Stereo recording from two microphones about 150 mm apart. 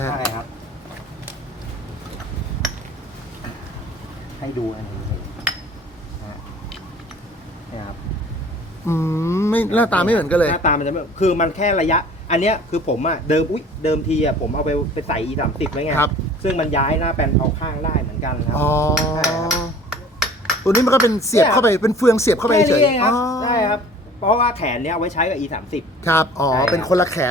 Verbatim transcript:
ใช่ครับให้ดูอันนี้เนี่ยครับอืมไม่หน้าตาไม่เหมือนกันเลยหน้าตามันจะไม่คือมันแค่ระยะอันเนี้ยคือผมอ่ะเดิมอุ้ยเดิมทีอ่ะผมเอาไปไปใส่ อี สามสิบ ไว้ไงครับซึ่งมันย้ายหน้าแปลนเอาข้างได้เหมือนกันครับอ๋อใช่ครับตัวนี้มันก็เป็นเสียบเข้าไปเป็นเฟืองเสียบเข้าไปเฉยใช่ครับเพราะว่าแขนเนี้ยเอาไว้ใช้กับ อี สามสิบ ครับอ๋อเป็นคนละแขน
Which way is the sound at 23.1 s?
20° left (ahead or behind).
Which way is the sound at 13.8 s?
45° left (ahead or behind).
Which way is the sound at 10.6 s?
55° left (ahead or behind).